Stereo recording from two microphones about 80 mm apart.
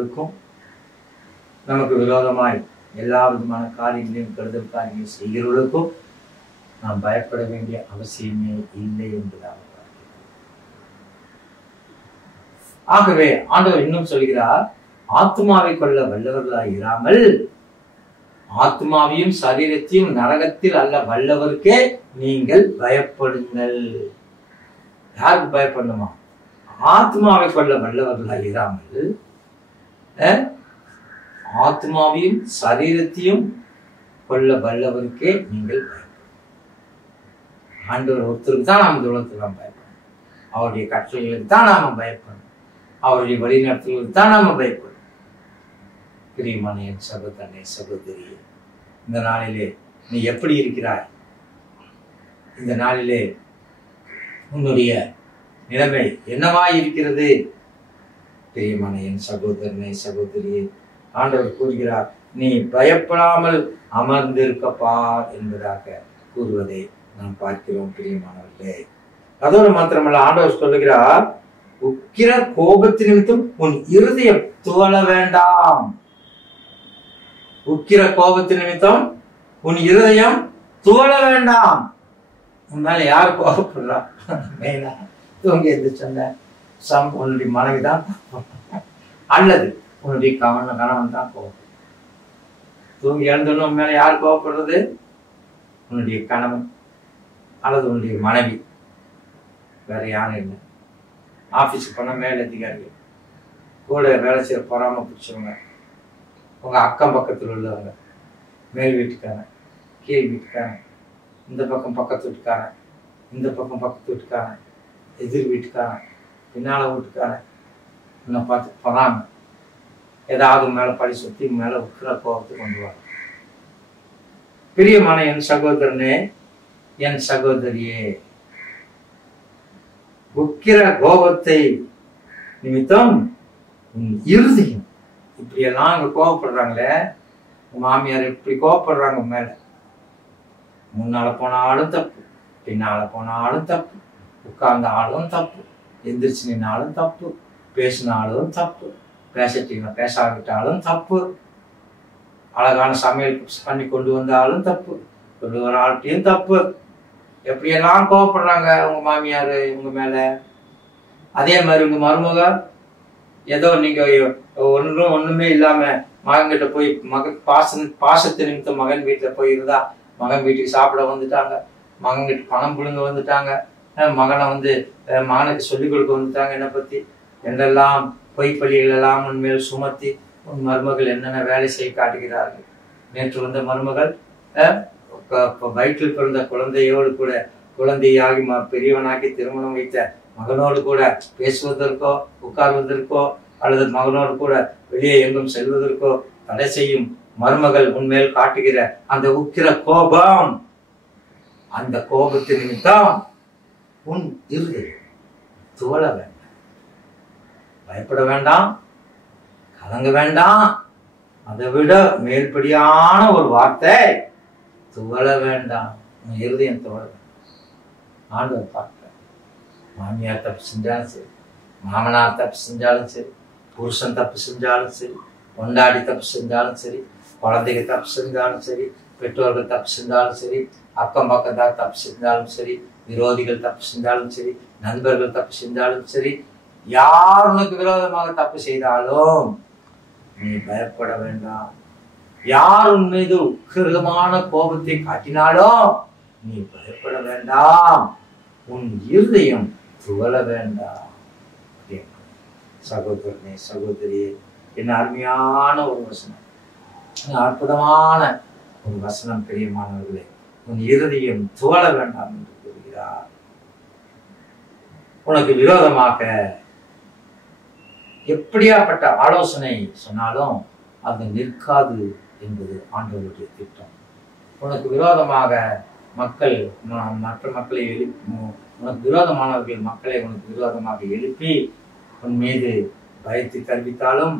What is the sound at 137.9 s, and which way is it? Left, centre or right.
Speech, centre.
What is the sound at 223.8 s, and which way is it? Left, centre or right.
Speech, centre.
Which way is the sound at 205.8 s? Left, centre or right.
Centre.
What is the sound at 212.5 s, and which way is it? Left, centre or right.
Speech, centre.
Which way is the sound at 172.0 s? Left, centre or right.
Centre.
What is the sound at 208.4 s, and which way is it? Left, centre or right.
Speech, left.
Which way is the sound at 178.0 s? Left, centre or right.
Centre.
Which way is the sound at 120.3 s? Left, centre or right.
Left.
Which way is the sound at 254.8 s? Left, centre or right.
Left.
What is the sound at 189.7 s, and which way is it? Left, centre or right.
Speech, centre.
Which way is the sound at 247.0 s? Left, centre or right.
Left.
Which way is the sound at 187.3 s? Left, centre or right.
Centre.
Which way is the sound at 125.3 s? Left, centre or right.
Centre.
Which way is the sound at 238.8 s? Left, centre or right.
Left.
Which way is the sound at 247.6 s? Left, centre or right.
Centre.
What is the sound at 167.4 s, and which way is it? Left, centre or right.
Speech, centre.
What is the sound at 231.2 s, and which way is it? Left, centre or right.
Speech, left.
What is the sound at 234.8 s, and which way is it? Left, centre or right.
Speech, left.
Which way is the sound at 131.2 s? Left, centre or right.
Centre.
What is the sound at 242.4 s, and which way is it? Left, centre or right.
Speech, left.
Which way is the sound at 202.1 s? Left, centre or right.
Centre.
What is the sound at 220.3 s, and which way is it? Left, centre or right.
Speech, left.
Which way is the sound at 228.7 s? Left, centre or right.
Centre.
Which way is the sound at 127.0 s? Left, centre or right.
Centre.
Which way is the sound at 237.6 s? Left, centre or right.
Centre.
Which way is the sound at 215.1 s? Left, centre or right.
Centre.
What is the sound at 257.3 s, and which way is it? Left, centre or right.
Speech, centre.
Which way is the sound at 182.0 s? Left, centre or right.
Centre.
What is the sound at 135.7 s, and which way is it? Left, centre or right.
Speech, left.